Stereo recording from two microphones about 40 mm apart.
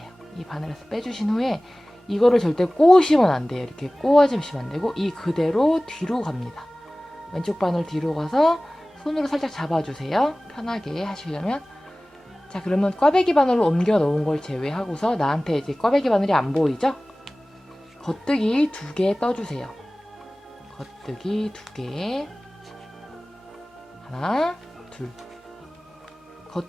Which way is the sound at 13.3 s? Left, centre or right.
Centre.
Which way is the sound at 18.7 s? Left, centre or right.
Left.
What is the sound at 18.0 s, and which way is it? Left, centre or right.
Speech, centre.